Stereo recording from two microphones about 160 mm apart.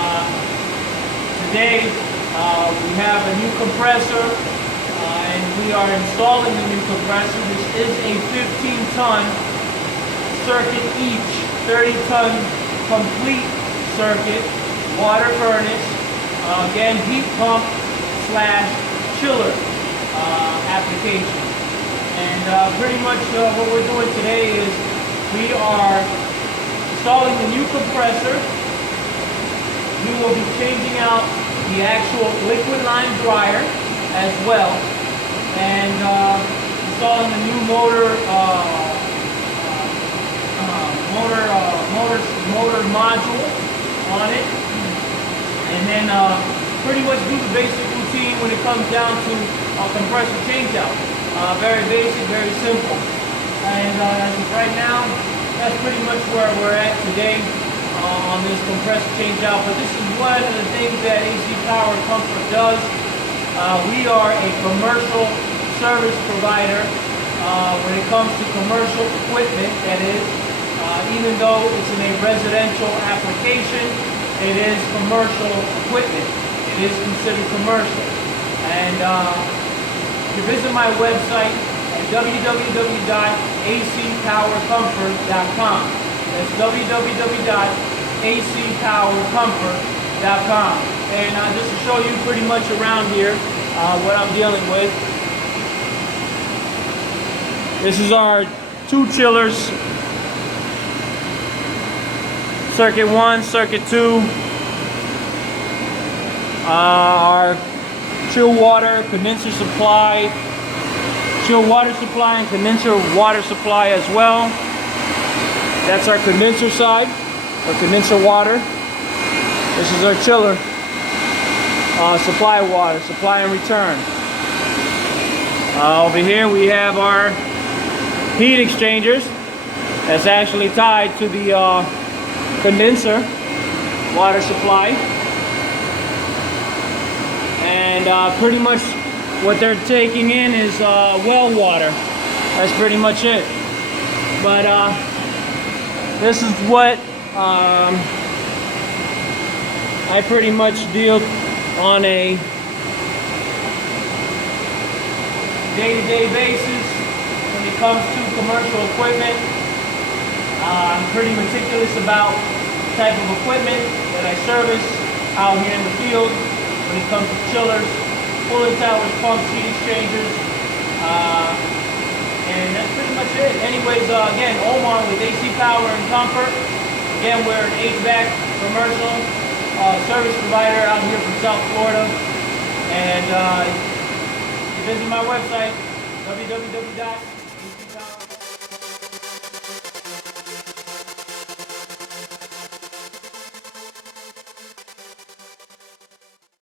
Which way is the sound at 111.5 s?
35° left (ahead or behind).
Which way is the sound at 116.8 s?
30° left (ahead or behind).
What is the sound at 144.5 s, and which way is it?
Speech, 50° right (ahead or behind).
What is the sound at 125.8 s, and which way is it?
Speech, 10° left (ahead or behind).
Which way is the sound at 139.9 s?
45° right (ahead or behind).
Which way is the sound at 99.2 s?
10° left (ahead or behind).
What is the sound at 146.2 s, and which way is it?
Speech, 25° right (ahead or behind).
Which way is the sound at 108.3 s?
35° left (ahead or behind).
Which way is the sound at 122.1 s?
20° left (ahead or behind).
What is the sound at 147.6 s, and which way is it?
Speech, 70° left (ahead or behind).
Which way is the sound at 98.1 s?
40° left (ahead or behind).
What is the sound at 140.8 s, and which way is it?
Speech, 60° right (ahead or behind).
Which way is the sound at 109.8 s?
35° left (ahead or behind).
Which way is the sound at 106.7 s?
10° left (ahead or behind).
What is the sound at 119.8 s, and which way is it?
Speech, 25° left (ahead or behind).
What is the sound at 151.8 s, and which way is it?
Speech, 55° left (ahead or behind).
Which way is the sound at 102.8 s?
10° left (ahead or behind).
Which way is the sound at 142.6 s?
30° right (ahead or behind).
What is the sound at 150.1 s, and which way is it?
Speech, 40° left (ahead or behind).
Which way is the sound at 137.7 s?
45° left (ahead or behind).